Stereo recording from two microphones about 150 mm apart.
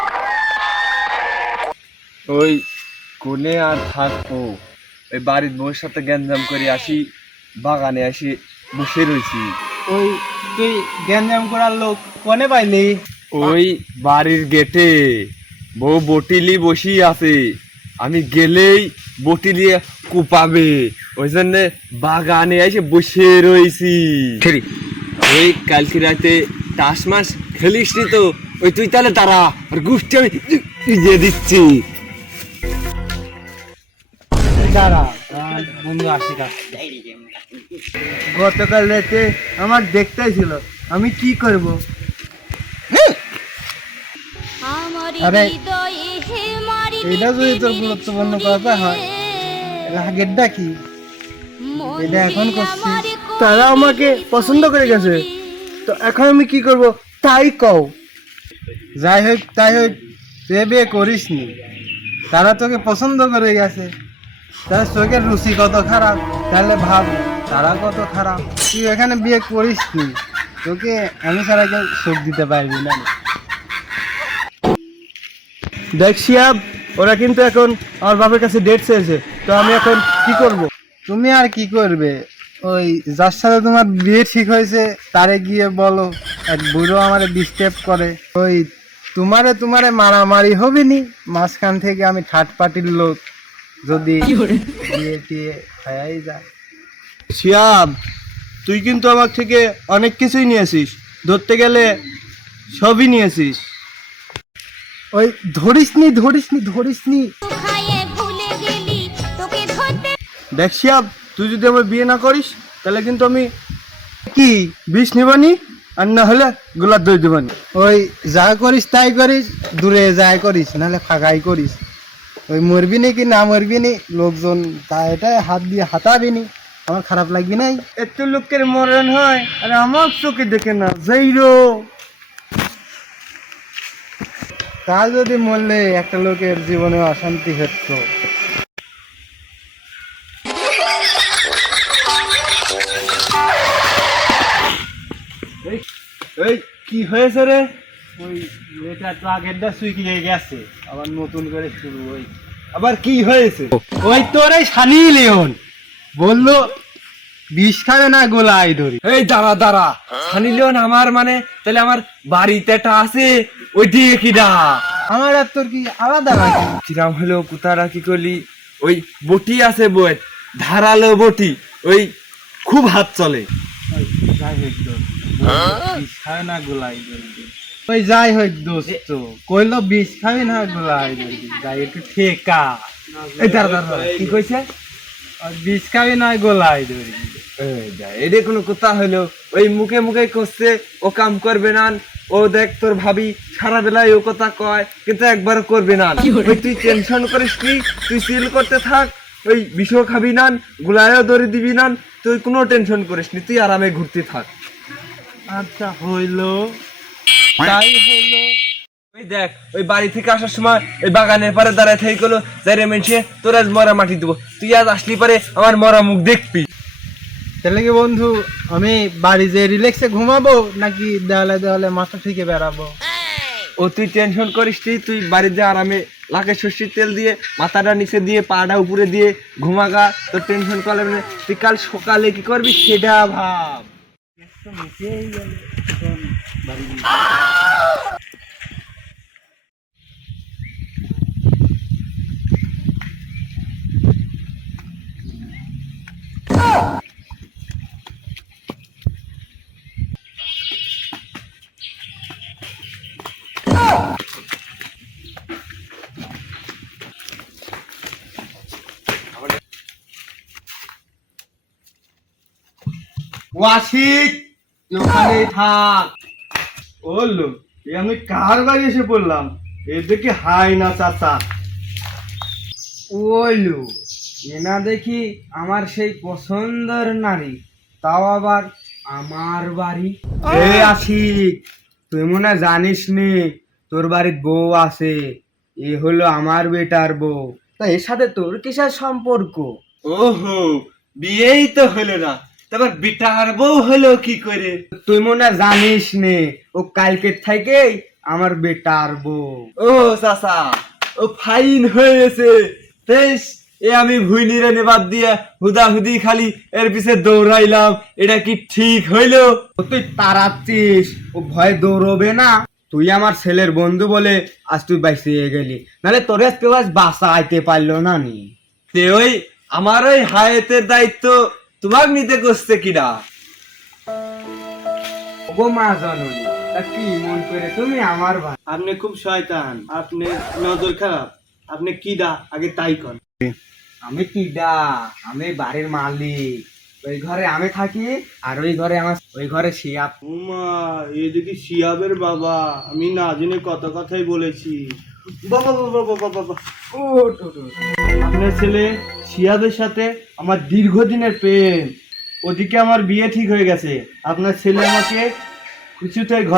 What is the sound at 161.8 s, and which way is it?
A man's voice, 30° right (ahead or behind).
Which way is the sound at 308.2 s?
35° right (ahead or behind).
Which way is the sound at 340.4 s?
50° right (ahead or behind).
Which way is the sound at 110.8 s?
20° right (ahead or behind).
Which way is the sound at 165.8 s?
15° right (ahead or behind).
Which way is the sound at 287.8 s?
Centre (ahead or behind).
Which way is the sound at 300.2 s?
10° right (ahead or behind).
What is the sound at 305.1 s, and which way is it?
Speech, 40° right (ahead or behind).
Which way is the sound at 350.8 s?
30° right (ahead or behind).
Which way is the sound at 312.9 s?
15° right (ahead or behind).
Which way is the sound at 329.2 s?
25° right (ahead or behind).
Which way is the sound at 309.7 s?
40° right (ahead or behind).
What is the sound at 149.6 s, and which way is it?
A man's voice, 15° right (ahead or behind).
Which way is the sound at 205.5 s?
Centre (ahead or behind).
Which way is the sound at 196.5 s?
25° right (ahead or behind).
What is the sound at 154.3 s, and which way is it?
A man's voice, 30° right (ahead or behind).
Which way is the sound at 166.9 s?
15° right (ahead or behind).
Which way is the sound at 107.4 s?
Centre (ahead or behind).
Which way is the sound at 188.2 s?
20° right (ahead or behind).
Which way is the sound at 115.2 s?
10° right (ahead or behind).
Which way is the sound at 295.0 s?
40° right (ahead or behind).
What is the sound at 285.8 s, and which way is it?
A man's voice, 15° right (ahead or behind).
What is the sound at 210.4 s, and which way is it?
A man's voice, 10° left (ahead or behind).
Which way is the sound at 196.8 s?
Centre (ahead or behind).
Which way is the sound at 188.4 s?
10° right (ahead or behind).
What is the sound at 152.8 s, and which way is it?
A man's voice, 45° right (ahead or behind).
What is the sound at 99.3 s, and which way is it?
Speech, 55° right (ahead or behind).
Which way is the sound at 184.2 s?
10° right (ahead or behind).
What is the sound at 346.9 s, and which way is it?
Speech, 35° right (ahead or behind).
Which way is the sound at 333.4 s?
Centre (ahead or behind).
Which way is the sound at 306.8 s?
10° right (ahead or behind).